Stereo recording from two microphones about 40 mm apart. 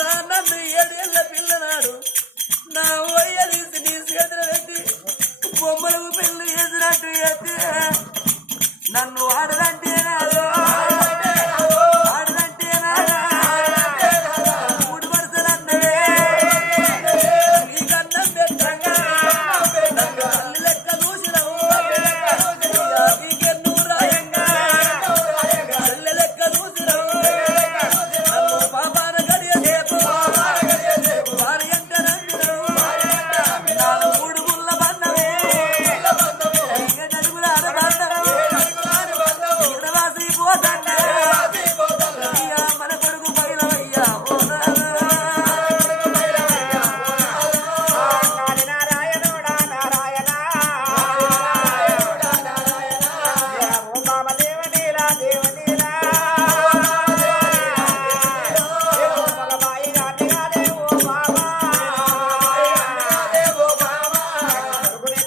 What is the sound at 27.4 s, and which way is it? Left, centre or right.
Music, centre.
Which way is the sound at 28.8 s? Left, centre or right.
Left.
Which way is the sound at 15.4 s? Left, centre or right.
Left.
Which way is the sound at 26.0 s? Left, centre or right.
Left.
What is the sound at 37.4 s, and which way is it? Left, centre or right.
Music, left.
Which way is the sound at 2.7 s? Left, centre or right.
Left.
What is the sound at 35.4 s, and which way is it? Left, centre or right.
Music, centre.